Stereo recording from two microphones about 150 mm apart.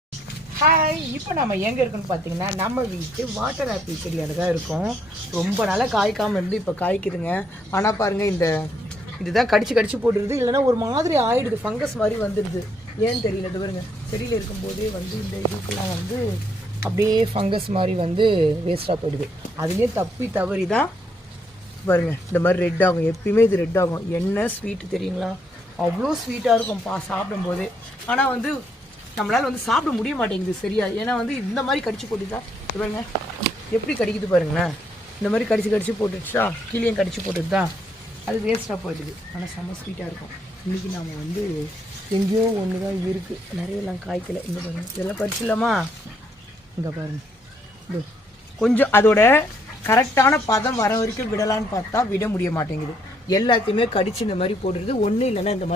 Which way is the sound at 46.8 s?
15° right (ahead or behind).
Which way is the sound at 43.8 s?
Centre (ahead or behind).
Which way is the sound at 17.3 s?
40° right (ahead or behind).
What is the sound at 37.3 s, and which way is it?
Speech, 5° right (ahead or behind).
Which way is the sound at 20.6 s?
10° left (ahead or behind).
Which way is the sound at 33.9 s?
5° left (ahead or behind).